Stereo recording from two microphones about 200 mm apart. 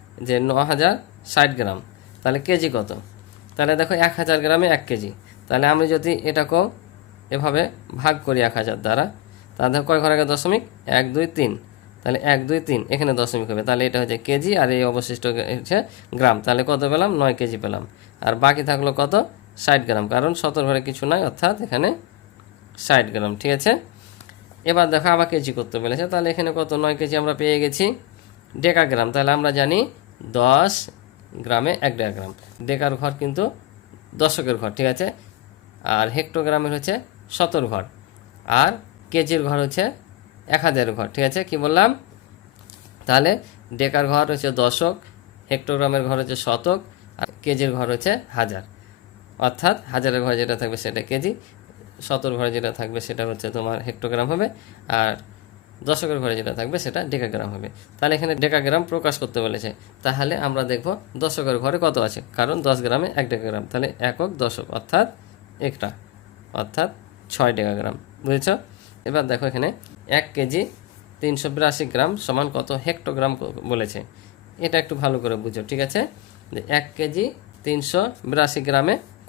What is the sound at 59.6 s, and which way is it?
Speech, 45° left (ahead or behind).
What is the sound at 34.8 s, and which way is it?
Speech, 40° left (ahead or behind).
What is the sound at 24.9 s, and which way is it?
Speech, 50° left (ahead or behind).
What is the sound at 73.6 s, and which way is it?
Speech, 50° left (ahead or behind).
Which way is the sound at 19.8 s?
50° left (ahead or behind).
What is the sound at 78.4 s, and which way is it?
Speech, 50° left (ahead or behind).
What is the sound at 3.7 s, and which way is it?
Speech, 55° left (ahead or behind).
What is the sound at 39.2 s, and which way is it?
Speech, 45° left (ahead or behind).